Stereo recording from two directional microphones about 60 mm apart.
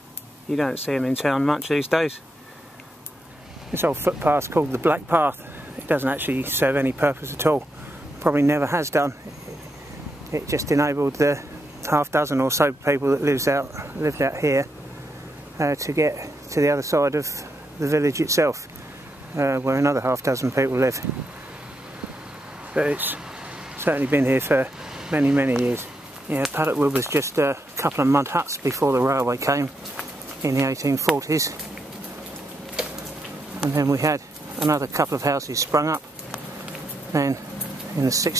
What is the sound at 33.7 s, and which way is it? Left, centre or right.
Speech, right.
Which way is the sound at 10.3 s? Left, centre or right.
Right.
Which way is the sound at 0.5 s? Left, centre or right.
Centre.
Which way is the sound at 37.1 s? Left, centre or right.
Right.